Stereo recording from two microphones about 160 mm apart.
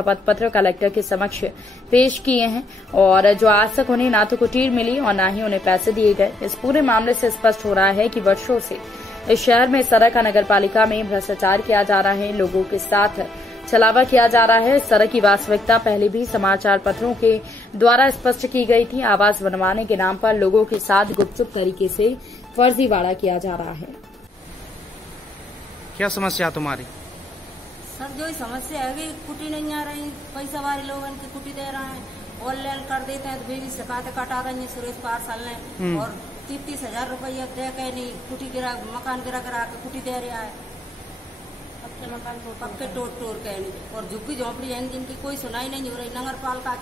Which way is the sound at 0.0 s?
10° left (ahead or behind).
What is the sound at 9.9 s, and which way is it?
A woman's voice, 15° left (ahead or behind).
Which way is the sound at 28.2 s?
Centre (ahead or behind).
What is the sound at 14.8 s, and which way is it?
A woman's voice, centre (ahead or behind).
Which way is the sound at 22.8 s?
50° left (ahead or behind).